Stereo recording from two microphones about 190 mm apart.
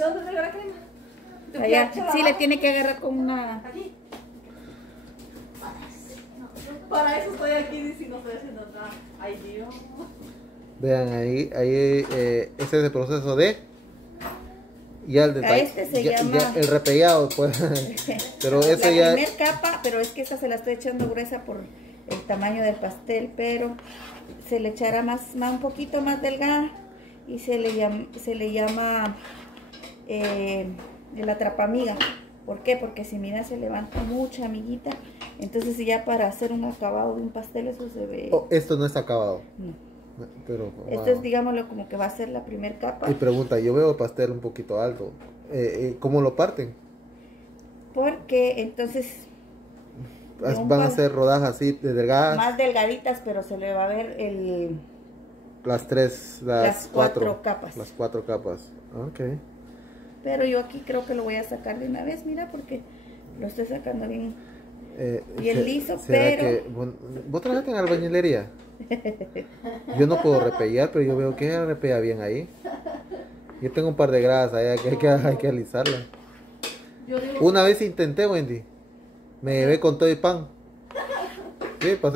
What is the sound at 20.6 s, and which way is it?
A woman's voice, 40° left (ahead or behind).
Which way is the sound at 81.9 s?
10° right (ahead or behind).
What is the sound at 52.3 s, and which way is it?
A woman's voice, 35° left (ahead or behind).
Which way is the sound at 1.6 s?
40° left (ahead or behind).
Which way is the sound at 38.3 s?
20° right (ahead or behind).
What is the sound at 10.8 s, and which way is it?
Speech, 5° right (ahead or behind).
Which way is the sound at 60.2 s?
40° left (ahead or behind).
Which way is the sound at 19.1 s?
40° left (ahead or behind).